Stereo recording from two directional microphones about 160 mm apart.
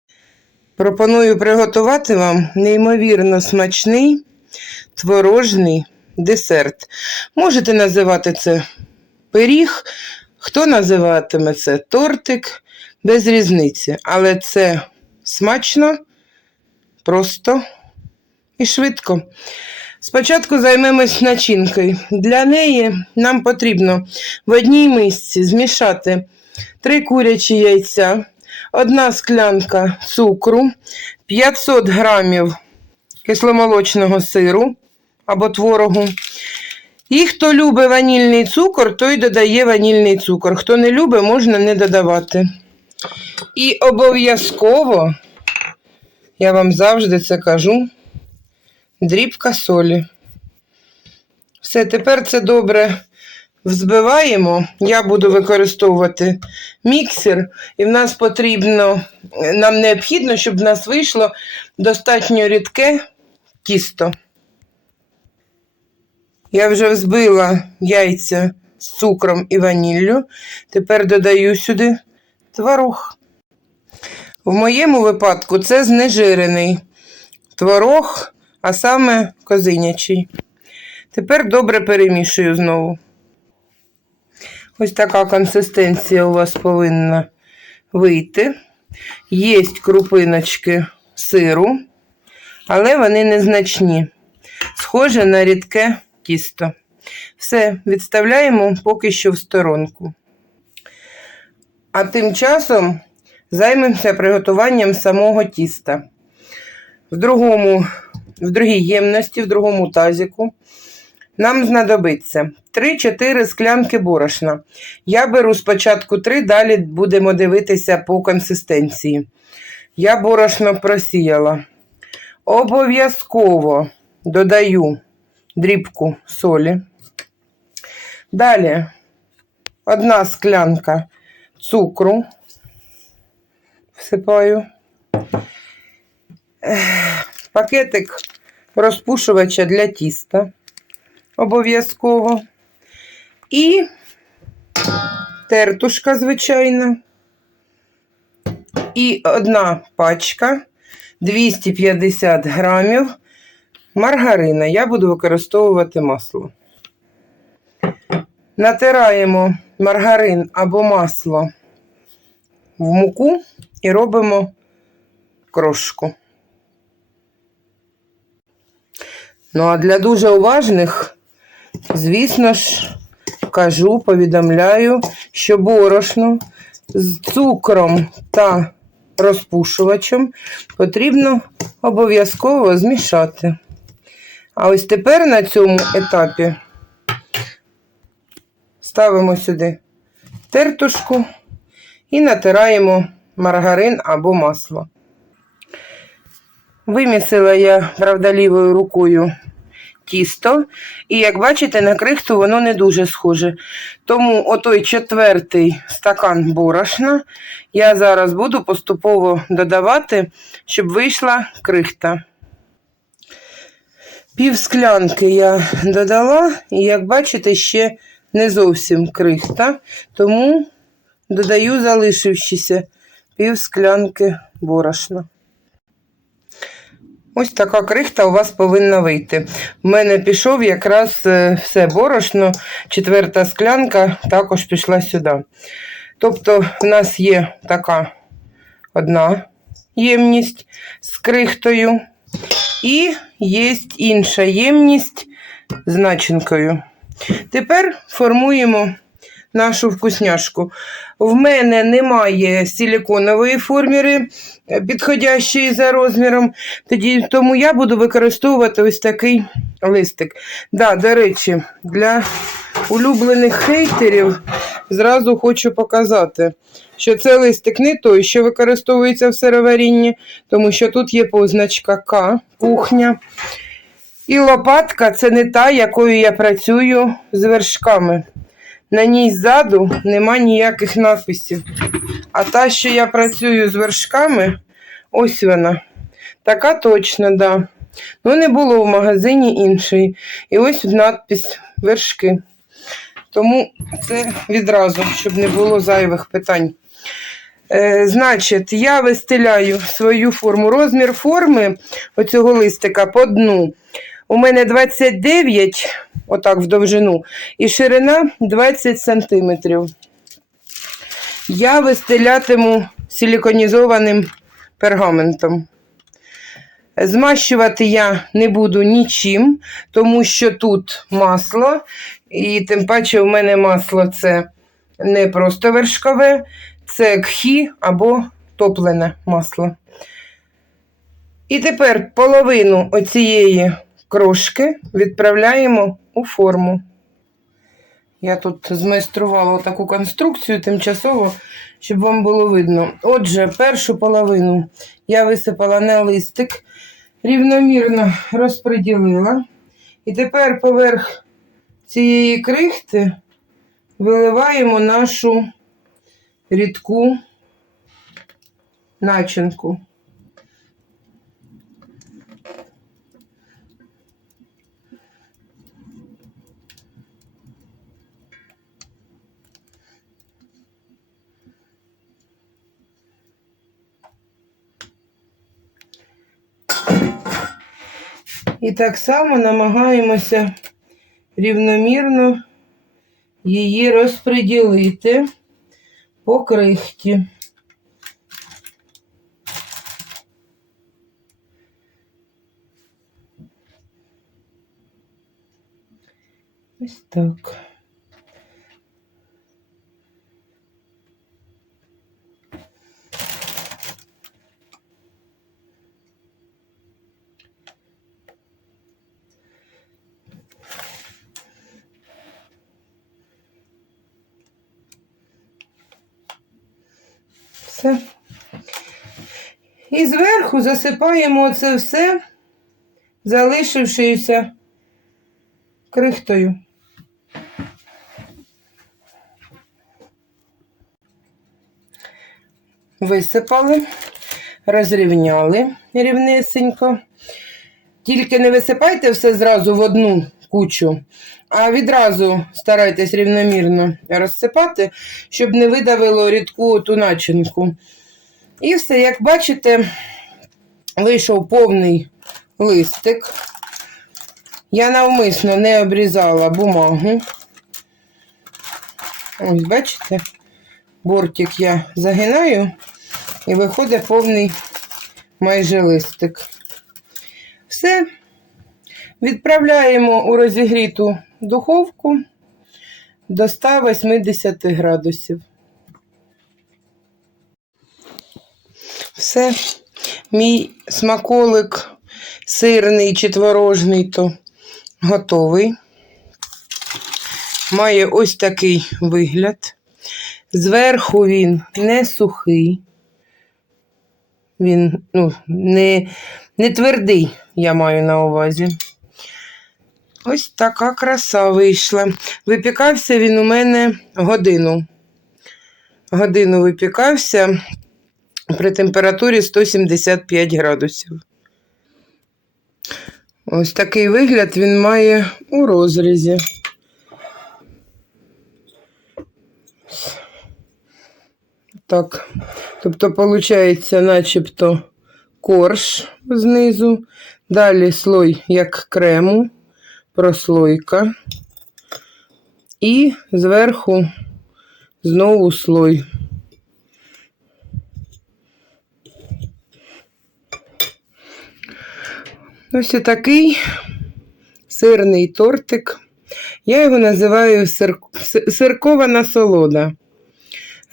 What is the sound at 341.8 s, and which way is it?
Speech, 40° right (ahead or behind).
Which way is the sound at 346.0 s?
50° right (ahead or behind).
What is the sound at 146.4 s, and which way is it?
Speech, 20° right (ahead or behind).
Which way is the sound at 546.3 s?
20° right (ahead or behind).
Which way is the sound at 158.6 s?
15° left (ahead or behind).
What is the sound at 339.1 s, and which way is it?
Speech, 55° right (ahead or behind).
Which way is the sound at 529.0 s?
10° right (ahead or behind).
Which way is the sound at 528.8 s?
30° right (ahead or behind).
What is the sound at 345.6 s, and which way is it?
Speech, 70° right (ahead or behind).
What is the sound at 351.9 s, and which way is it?
Speech, 50° right (ahead or behind).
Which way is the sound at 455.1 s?
50° right (ahead or behind).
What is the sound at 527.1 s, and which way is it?
Speech, 5° right (ahead or behind).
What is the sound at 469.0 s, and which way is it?
A man's voice, 55° right (ahead or behind).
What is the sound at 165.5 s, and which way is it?
Speech, centre (ahead or behind).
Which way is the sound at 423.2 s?
50° right (ahead or behind).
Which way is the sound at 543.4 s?
Centre (ahead or behind).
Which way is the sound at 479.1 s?
Centre (ahead or behind).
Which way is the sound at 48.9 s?
Centre (ahead or behind).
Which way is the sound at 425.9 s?
45° right (ahead or behind).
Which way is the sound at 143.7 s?
10° left (ahead or behind).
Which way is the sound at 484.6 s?
5° right (ahead or behind).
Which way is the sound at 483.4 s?
10° left (ahead or behind).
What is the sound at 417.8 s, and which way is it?
Speech, 45° right (ahead or behind).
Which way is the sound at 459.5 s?
60° right (ahead or behind).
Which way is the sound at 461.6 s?
65° right (ahead or behind).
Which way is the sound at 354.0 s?
45° right (ahead or behind).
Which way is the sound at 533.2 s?
10° right (ahead or behind).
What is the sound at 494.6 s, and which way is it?
Speech, centre (ahead or behind).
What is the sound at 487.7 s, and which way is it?
Speech, 5° right (ahead or behind).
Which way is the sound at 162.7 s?
5° left (ahead or behind).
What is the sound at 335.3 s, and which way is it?
Speech, 10° right (ahead or behind).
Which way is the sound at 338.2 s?
25° right (ahead or behind).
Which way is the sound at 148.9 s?
5° left (ahead or behind).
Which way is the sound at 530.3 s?
35° right (ahead or behind).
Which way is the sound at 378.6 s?
50° right (ahead or behind).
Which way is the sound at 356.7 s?
50° right (ahead or behind).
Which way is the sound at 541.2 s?
5° right (ahead or behind).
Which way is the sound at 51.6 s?
10° right (ahead or behind).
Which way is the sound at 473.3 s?
45° right (ahead or behind).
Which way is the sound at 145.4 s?
10° right (ahead or behind).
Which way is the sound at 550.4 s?
10° right (ahead or behind).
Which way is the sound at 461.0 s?
55° right (ahead or behind).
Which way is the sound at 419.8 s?
50° right (ahead or behind).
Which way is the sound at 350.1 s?
45° right (ahead or behind).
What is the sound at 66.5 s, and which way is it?
Speech, centre (ahead or behind).